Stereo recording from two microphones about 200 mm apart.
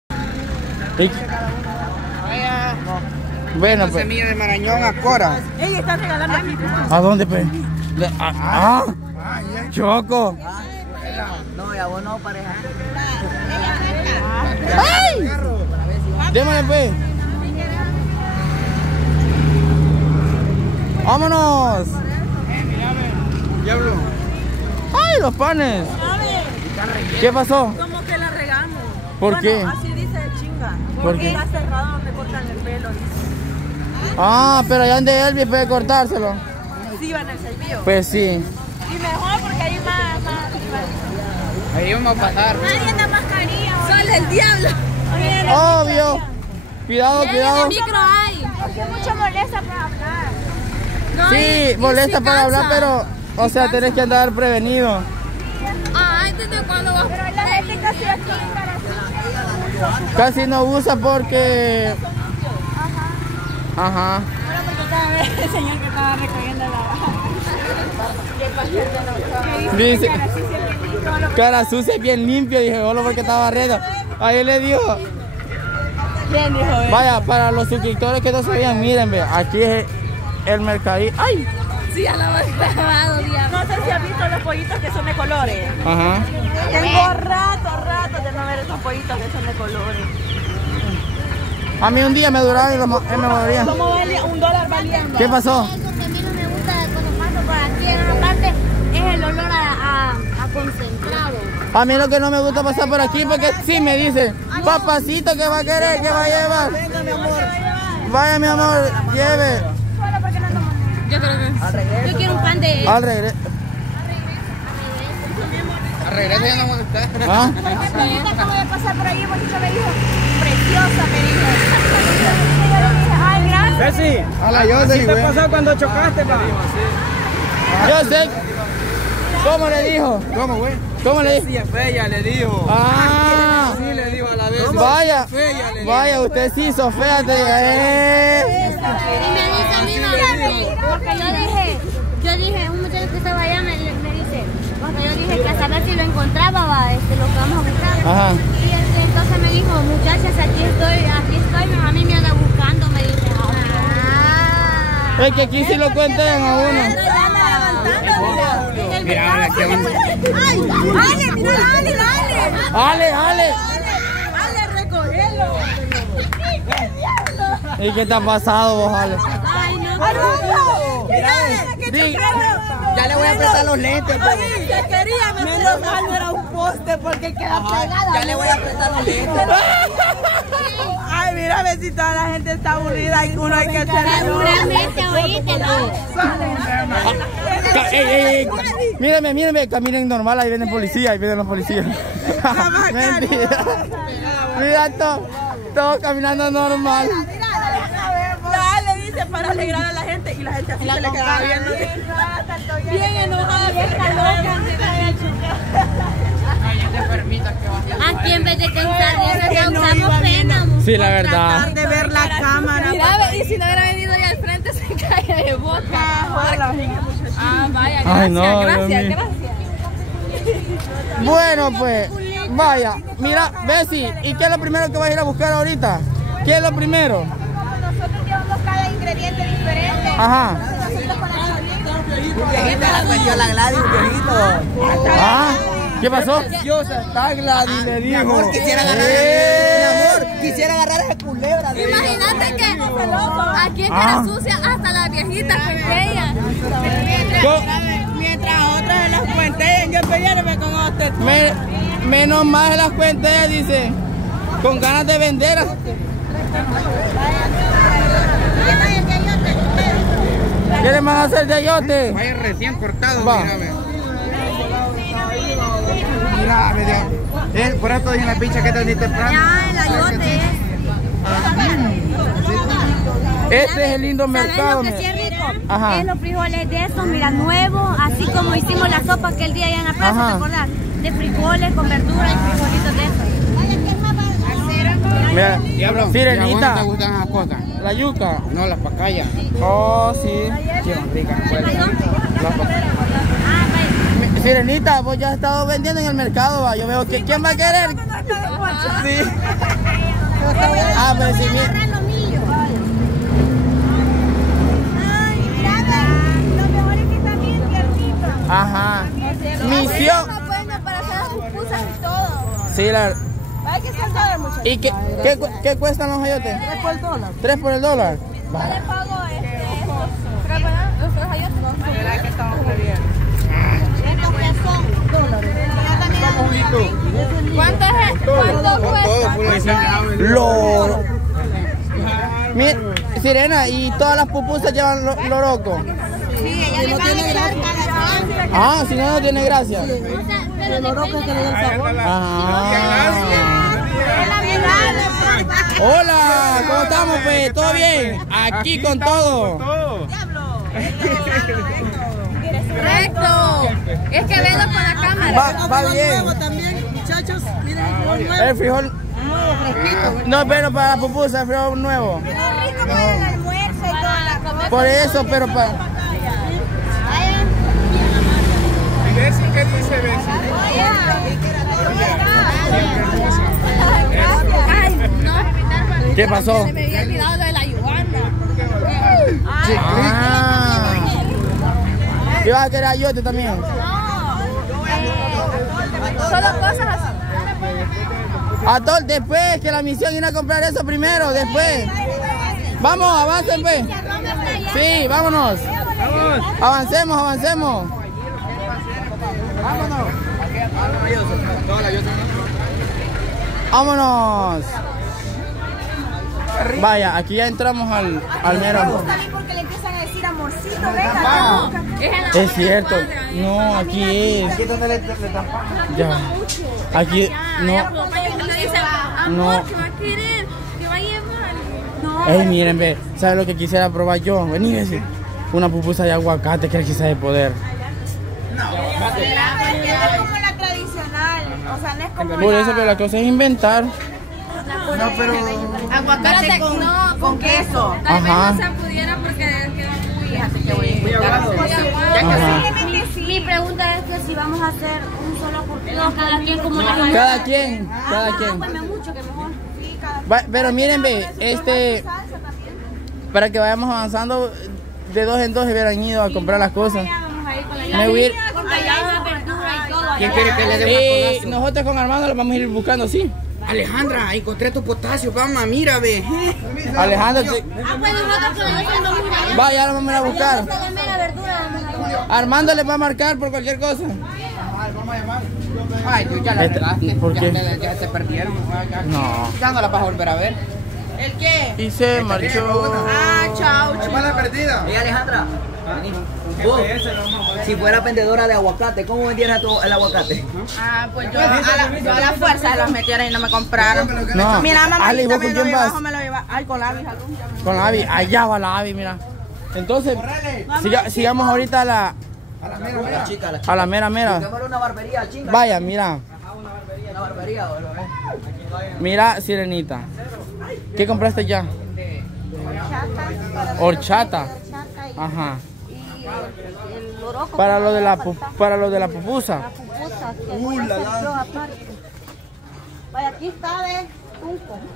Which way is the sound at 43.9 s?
45° left (ahead or behind).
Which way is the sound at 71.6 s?
30° right (ahead or behind).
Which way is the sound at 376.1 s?
10° right (ahead or behind).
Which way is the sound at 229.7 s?
5° right (ahead or behind).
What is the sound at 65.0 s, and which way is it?
Speech, 25° right (ahead or behind).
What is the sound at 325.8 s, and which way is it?
Vehicle, 20° left (ahead or behind).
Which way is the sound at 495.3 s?
Centre (ahead or behind).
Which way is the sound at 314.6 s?
20° right (ahead or behind).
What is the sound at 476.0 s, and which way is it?
Speech, 15° right (ahead or behind).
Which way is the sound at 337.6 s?
10° left (ahead or behind).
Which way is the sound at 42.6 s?
60° left (ahead or behind).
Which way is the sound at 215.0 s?
40° left (ahead or behind).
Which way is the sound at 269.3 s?
60° left (ahead or behind).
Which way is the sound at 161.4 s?
60° right (ahead or behind).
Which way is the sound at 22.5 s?
35° right (ahead or behind).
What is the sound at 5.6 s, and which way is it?
Speech, 15° left (ahead or behind).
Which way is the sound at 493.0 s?
5° right (ahead or behind).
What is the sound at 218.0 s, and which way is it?
Speech, 15° right (ahead or behind).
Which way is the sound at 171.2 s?
60° left (ahead or behind).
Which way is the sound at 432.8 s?
30° right (ahead or behind).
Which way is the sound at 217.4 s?
55° left (ahead or behind).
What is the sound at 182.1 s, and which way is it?
Speech, 10° left (ahead or behind).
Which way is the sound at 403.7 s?
20° right (ahead or behind).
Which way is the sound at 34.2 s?
20° right (ahead or behind).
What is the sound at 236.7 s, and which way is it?
Speech, 10° left (ahead or behind).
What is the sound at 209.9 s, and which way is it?
Speech, 35° right (ahead or behind).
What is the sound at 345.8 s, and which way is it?
Speech, 40° right (ahead or behind).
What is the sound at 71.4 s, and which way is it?
Speech, 25° right (ahead or behind).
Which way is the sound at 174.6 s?
55° right (ahead or behind).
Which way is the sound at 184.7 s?
40° right (ahead or behind).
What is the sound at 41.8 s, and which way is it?
Speech, 50° left (ahead or behind).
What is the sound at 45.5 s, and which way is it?
Speech, 20° right (ahead or behind).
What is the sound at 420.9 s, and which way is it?
Vehicle, 70° right (ahead or behind).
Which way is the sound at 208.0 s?
60° right (ahead or behind).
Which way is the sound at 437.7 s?
20° right (ahead or behind).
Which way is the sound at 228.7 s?
Centre (ahead or behind).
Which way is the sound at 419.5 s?
70° right (ahead or behind).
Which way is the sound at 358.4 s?
15° right (ahead or behind).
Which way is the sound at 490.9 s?
50° right (ahead or behind).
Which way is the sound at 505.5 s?
20° right (ahead or behind).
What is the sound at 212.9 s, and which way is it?
Speech, 25° left (ahead or behind).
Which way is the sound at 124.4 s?
45° left (ahead or behind).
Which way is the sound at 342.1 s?
20° right (ahead or behind).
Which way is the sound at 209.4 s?
55° right (ahead or behind).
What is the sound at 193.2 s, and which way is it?
Speech, 20° right (ahead or behind).